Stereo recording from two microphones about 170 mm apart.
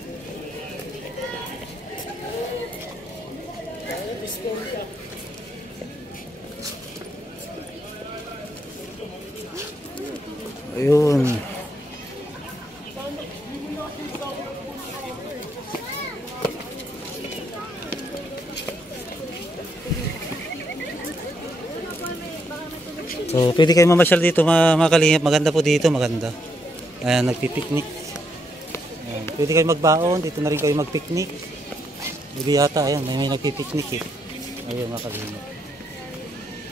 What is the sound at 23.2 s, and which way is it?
Speech, 35° left (ahead or behind).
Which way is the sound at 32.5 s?
20° right (ahead or behind).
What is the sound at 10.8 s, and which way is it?
Pigeon, 20° left (ahead or behind).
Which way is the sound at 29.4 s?
15° right (ahead or behind).